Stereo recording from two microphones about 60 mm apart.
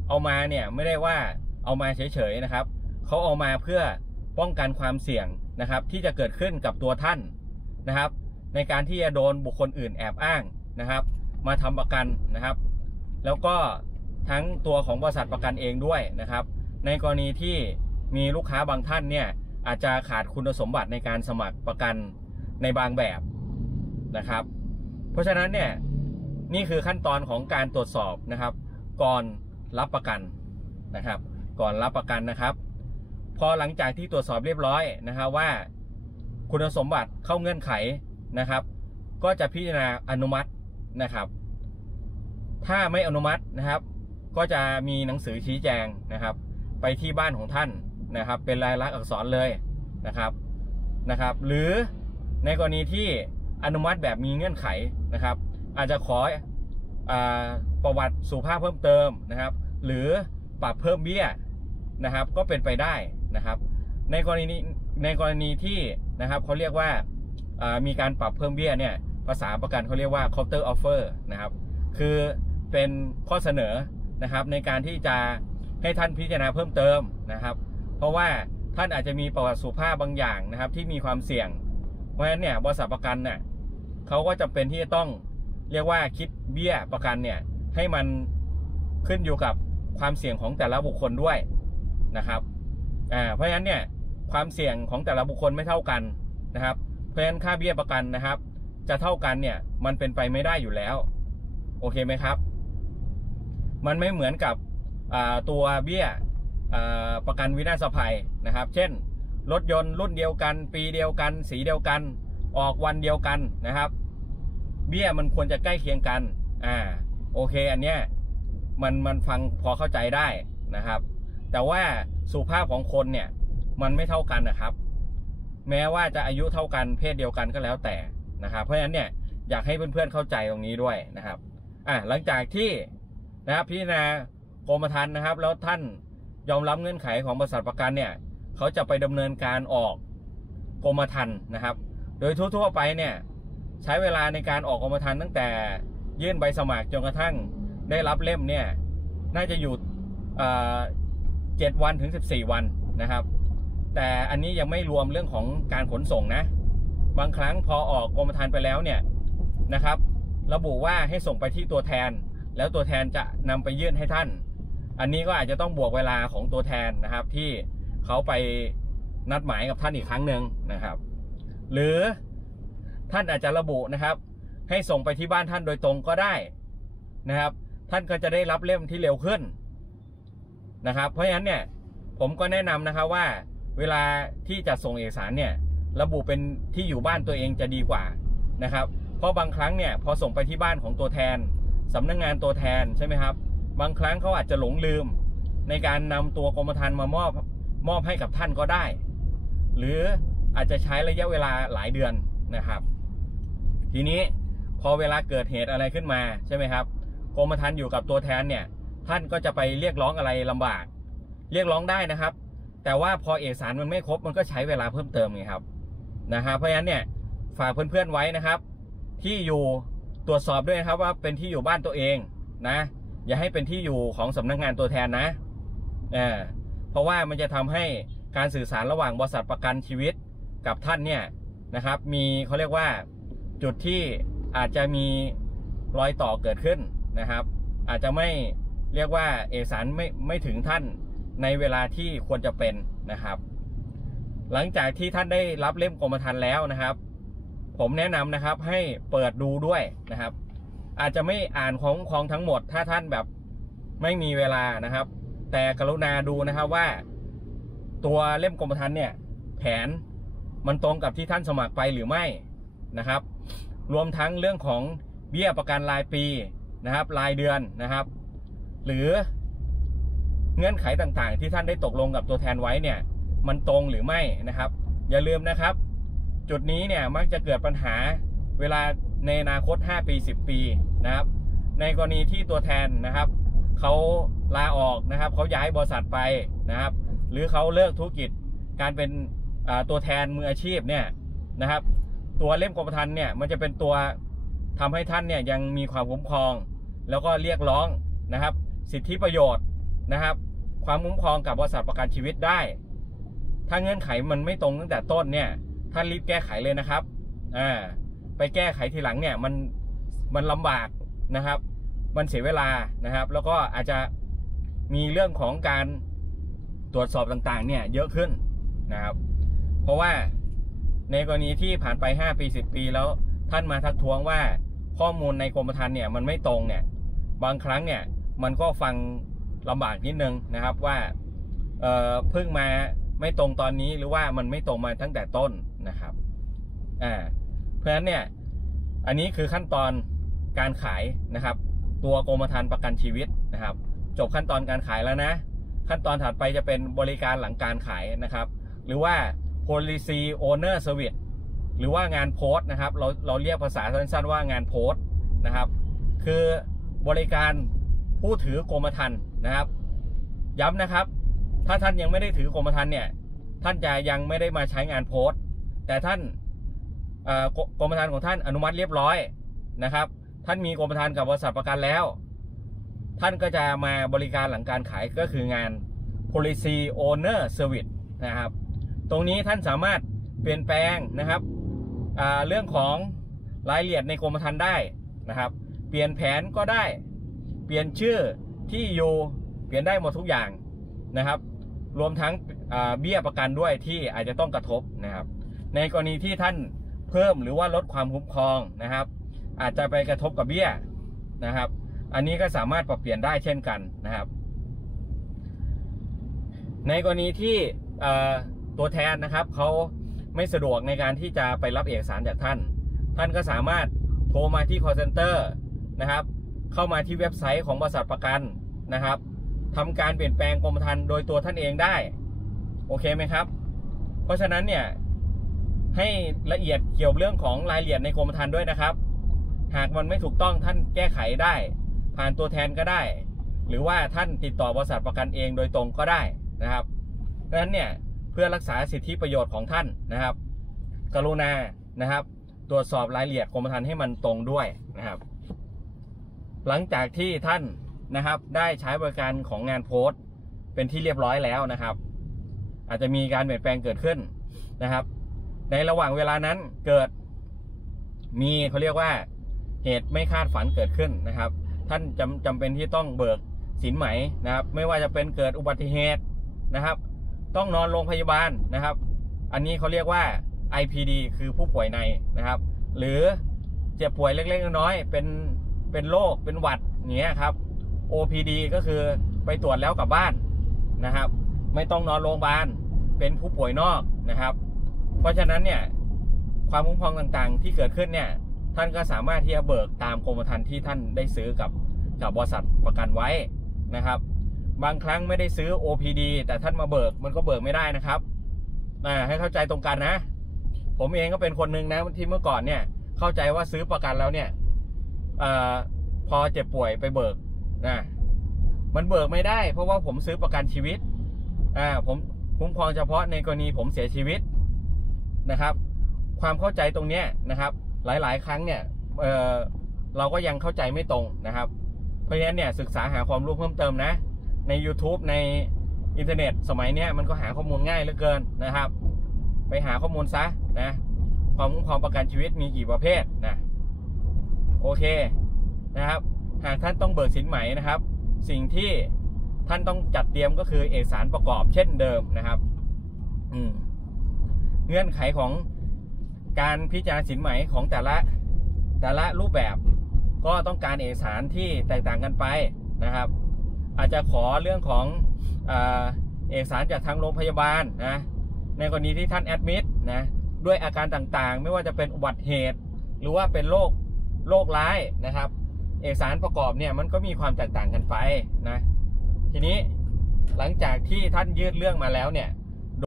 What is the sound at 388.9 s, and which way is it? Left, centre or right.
A man's voice, right.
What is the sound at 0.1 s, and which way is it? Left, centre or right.
Speech, right.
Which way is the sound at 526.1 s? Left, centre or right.
Right.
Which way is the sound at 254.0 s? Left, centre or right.
Right.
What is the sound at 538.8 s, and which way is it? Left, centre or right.
Speech, right.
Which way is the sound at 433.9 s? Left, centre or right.
Right.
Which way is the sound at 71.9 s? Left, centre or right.
Right.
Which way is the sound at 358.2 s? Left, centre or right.
Right.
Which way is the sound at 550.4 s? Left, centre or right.
Right.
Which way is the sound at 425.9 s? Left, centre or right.
Right.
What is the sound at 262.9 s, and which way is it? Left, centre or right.
A man's voice, right.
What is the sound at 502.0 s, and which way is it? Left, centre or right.
Speech, centre.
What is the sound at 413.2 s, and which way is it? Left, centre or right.
Speech, centre.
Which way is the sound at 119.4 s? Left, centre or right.
Right.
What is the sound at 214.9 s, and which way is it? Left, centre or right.
Speech, centre.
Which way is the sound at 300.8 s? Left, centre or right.
Right.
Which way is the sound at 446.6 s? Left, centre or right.
Right.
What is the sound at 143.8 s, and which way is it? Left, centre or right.
Speech, right.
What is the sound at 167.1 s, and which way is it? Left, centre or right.
Speech, right.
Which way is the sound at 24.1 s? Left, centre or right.
Right.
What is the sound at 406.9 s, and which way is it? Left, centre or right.
Speech, centre.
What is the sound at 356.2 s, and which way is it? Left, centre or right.
Speech, right.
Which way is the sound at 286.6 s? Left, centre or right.
Centre.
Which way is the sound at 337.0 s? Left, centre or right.
Right.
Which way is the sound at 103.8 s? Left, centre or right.
Right.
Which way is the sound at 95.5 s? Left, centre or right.
Right.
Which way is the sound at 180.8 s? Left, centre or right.
Right.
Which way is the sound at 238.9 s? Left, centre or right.
Right.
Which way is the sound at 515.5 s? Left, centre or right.
Right.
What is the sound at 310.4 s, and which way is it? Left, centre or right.
A man's voice, right.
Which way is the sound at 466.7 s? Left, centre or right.
Right.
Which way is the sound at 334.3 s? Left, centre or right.
Right.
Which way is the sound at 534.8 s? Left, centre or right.
Centre.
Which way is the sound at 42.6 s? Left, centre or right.
Right.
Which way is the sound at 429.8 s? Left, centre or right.
Right.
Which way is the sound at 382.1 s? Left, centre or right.
Right.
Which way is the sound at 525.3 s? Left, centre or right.
Centre.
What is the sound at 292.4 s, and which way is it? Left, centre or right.
Speech, right.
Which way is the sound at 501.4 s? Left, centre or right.
Right.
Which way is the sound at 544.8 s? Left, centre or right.
Right.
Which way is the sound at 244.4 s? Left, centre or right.
Right.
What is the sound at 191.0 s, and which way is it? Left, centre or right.
A man's voice, right.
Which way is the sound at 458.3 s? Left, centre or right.
Right.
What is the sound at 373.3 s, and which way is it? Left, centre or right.
Speech, right.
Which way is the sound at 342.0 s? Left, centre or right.
Right.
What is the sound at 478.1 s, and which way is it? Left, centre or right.
Speech, right.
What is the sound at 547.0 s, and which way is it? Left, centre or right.
Speech, centre.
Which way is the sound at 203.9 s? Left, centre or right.
Right.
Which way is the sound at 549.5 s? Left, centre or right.
Centre.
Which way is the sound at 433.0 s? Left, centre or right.
Centre.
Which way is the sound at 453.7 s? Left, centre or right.
Centre.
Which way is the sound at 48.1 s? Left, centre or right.
Centre.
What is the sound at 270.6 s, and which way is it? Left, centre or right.
A man's voice, right.